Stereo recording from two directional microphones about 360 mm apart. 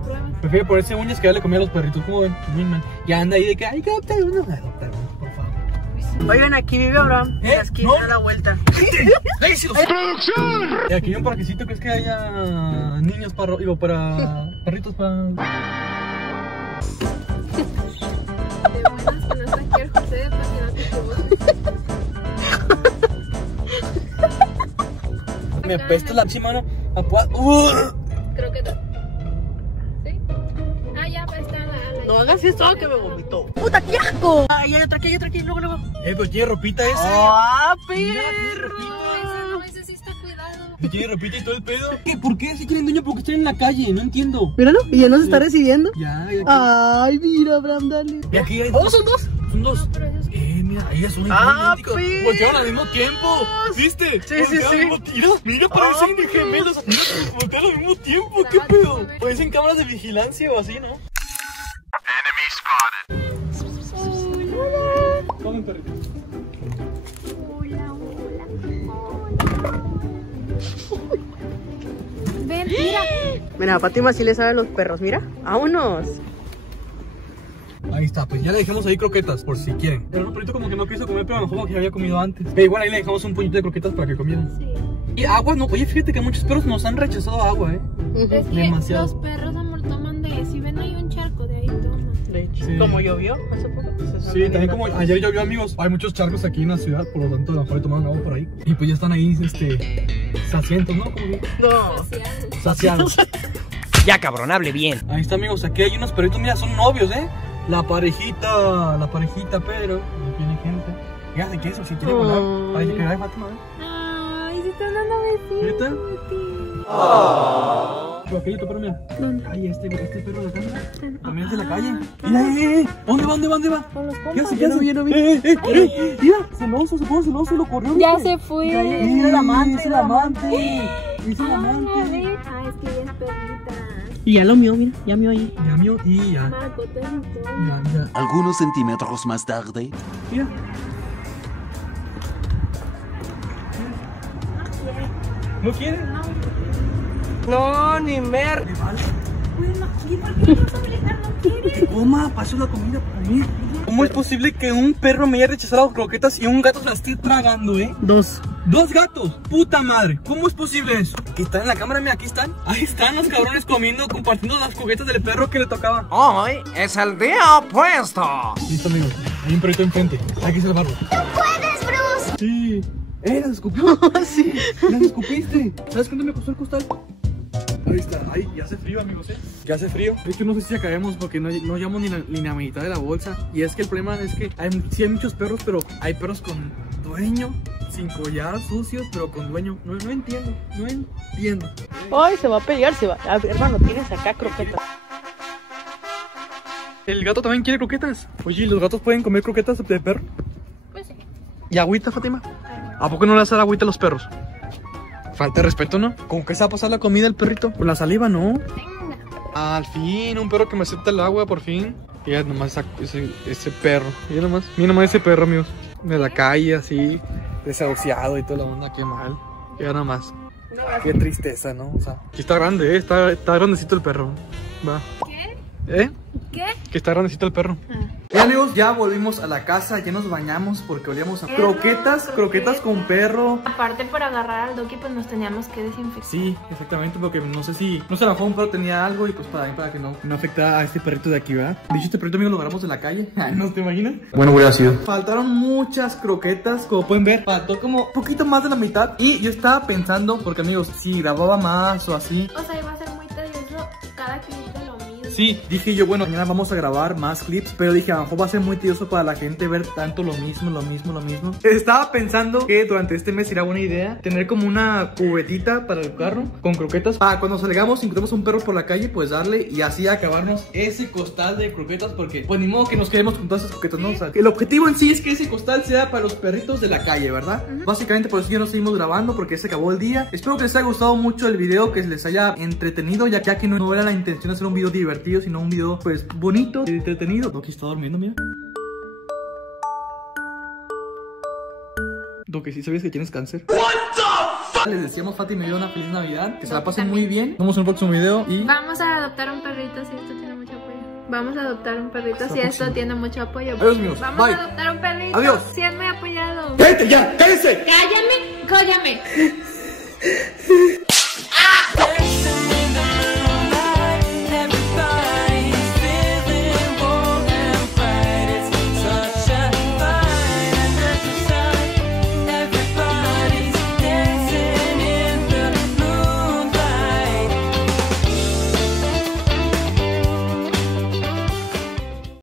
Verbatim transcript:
Prefiero ponerse uñas que darle comida a los perritos, como ven, muy mal. Y anda ahí de que, ay, adopta uno, adopta uno, por favor. Oigan, aquí vive Abraham, ¿Eh? Aquí ¿No? da la vuelta. ¡Producción! Y aquí hay un parquecito que es que haya niños para, digo, para perritos para... De buenas que no está aquí el José, para que no te equivoques. Me apesta la chimana. Uh. Creo que no. No hagas eso, que me vomitó. ¡Puta, qué asco! Ay, hay otra aquí, hay otra aquí, luego, luego. Eh, pues tiene ropita esa. ¡Ah, perro! No, ese sí está cuidado. Tiene ropita y todo el pedo. ¿Qué? ¿Por qué se quieren dueño? Porque están en la calle, no entiendo. Míralo, y ya nos está recibiendo. Ya, ya. Ay, mira, Abraham, dale. Y aquí hay dos. ¿Oh, son dos? Son dos. No, es... Eh, mira, ellas son ah, idénticas. Voltearon al mismo tiempo. ¿Viste? Sí, sí, sí. Mira, mira, parecen ah, gemelos. Voltearon al mismo tiempo. ¿Qué pedo? Parecen cámaras de vigilancia o así, ¿no? Comen, perrito. Hola, hola, hola. Ven, mira. Mira, a Fátima sí le sabe a los perros, mira. ¡Vámonos! Ahí está, pues ya le dejamos ahí croquetas, por si quieren. El otro perrito como que no quiso comer, pero a lo mejor que había comido antes. Pero igual ahí le dejamos un puñito de croquetas para que comieran. Sí. Y agua, no. Oye, fíjate que muchos perros nos han rechazado agua, ¿eh? Es que demasiado. Los perros, amor, toman de... Si ven ahí un charco, de ahí toman. De hecho, sí. Como llovió hace poco. Sí, también como ayer llovió, amigos. Hay muchos charcos aquí en la ciudad, por lo tanto a lo mejor le tomaron agua por ahí. Y pues ya están ahí, este... sacientos, ¿no? No. Saciados. Ya, cabrón, hable bien. Ahí está, amigos, aquí hay unos perritos, mira, son novios, ¿eh? La parejita, la parejita, pero... No tiene gente. Fíjate que eso, si quiere volar. Parece que hay Fátima, ¿eh? Ay, se están dando besitos. ¿Viste? Oh. Aquellito, pero mira. ¿Dónde? Ay, este, este perro de acá, mira. También es de la calle. Mira, eh, eh. ¿Dónde va? ¿Dónde va? ¿Dónde va? Con los compas. ¿Qué hace? ¿Qué hace? Eh, eh, eh, eh. Mira, celoso, se puso celoso, lo corrió. Ya se fue. Mira el amante, el amante. Dice el amante. Ah, es que ella es perrita. Y ya lo mió, mira, ya mió ahí. Ya mió y ya. Ya, ya. Algunos centímetros más tarde. Mira. ¿No quiere? No. No, ni mer. ¿Le vale? Pues no quiere, ¿por qué no vas a obligar? No quiere. Toma, paso la comida para mí. ¿Cómo es posible que un perro me haya rechazado las croquetas y un gato se las esté tragando, eh? Dos. Dos gatos, puta madre. ¿Cómo es posible eso? Aquí están en la cámara, mira, aquí están. Ahí están los cabrones comiendo, compartiendo las croquetas del perro que le tocaba. Hoy es el día opuesto. Listo, amigos, hay un perrito enfrente. Hay que salvarlo. ¡Tú puedes, Bruce! Sí. ¡Eh, las escupió! ¡Sí! ¡Las escupiste! ¿Sabes cuánto me costó el costal? Ahí está, ahí, ya hace frío, amigos, ¿eh? ¿Ya hace frío? De hecho no sé si acabemos porque no, no llevamos ni la, ni la mitad de la bolsa. Y es que el problema es que hay, sí hay muchos perros, pero hay perros con dueño, sin collar, sucios, pero con dueño. No, no entiendo, no entiendo. Ay, se va a pelear, se va. A ver, hermano, tienes acá croquetas. ¿El gato también quiere croquetas? Oye, ¿los gatos pueden comer croquetas de perro? Pues sí. ¿Y agüita, Fátima? ¿A poco no le das dar agüita a los perros? Falta de respeto, ¿no? ¿Con qué se va a pasar la comida el perrito? Con la saliva, ¿no? Al fin, un perro que me acepta el agua, por fin. Mira nomás ese, ese perro. Mira nomás, mira nomás ese perro, amigos. De la calle, así, desahuciado y toda la onda, qué mal. Mira nomás. Qué tristeza, ¿no? O sea, aquí está grande, ¿eh? Está, está grandecito el perro. Va. ¿Qué? ¿Eh? ¿Qué? Que está grandecito el perro. Ah. Y amigos, ya volvimos a la casa, ya nos bañamos porque olíamos a perro, croquetas, croquetas, croquetas con perro. Aparte, para agarrar al Doki pues nos teníamos que desinfectar. Sí, exactamente, porque no sé si, no sé, a lo mejor un perro tenía algo y pues para, para que no, no afectara a este perrito de aquí, ¿verdad? De hecho, este perrito, amigos, lo agarramos en la calle. ¿No te imaginas? Bueno, hubiera sido. Faltaron muchas croquetas, como pueden ver, faltó como un poquito más de la mitad. Y yo estaba pensando, porque amigos, si grababa más o así, o sea, iba a ser muy tedioso cada clip de lo mismo. Sí, dije yo, bueno, mañana vamos a grabar más clips, pero dije, a lo mejor va a ser muy tedioso para la gente ver tanto lo mismo, lo mismo, lo mismo. Estaba pensando que durante este mes sería buena idea tener como una cubetita para el carro con croquetas, para cuando salgamos y encontremos un perro por la calle, pues darle y así acabarnos ese costal de croquetas, porque pues ni modo que nos quedemos con todas esas croquetas, ¿no? O sea, el objetivo en sí es que ese costal sea para los perritos de la calle, ¿verdad? Uh-huh. Básicamente por eso ya no seguimos grabando, porque se acabó el día. Espero que les haya gustado mucho el video, que les haya entretenido, ya que no, no era la intención de hacer un video divertido, sino un video pues bonito y entretenido. Doki está durmiendo, mira. Doki, ¿sí sabías que tienes cáncer? What the fuck? Les decíamos, Fátima y yo, una feliz Navidad, que se la pasen muy bien. Nos vemos en un próximo video y vamos a adoptar un perrito si esto tiene mucho apoyo. Vamos a adoptar un perrito si esto tiene mucho apoyo. Adiós, amigos. Vamos Bye. a adoptar un perrito. Adiós. Si es muy apoyado. ¡Cállate ya! ¡Cállese! ¡Cállame! ¡Cállame!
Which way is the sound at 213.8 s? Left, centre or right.
Centre.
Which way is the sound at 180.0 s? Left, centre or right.
Centre.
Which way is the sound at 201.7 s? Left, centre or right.
Centre.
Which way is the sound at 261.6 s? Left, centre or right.
Centre.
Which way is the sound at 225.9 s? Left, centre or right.
Centre.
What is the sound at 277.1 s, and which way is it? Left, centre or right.
Speech, centre.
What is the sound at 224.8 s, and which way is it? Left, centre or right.
Mosquito, centre.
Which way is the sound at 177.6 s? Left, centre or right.
Centre.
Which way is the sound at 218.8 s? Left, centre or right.
Centre.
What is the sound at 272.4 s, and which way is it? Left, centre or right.
Speech, centre.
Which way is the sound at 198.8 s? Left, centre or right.
Centre.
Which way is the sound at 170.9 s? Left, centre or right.
Centre.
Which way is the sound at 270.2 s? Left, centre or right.
Right.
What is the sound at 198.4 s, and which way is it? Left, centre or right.
Speech, centre.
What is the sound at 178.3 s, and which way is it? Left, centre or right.
Speech, left.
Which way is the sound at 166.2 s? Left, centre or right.
Centre.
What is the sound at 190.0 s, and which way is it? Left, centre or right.
Speech, centre.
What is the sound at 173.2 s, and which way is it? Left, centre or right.
Speech, centre.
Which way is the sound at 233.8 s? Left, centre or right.
Centre.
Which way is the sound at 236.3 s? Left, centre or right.
Centre.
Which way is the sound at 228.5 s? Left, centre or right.
Centre.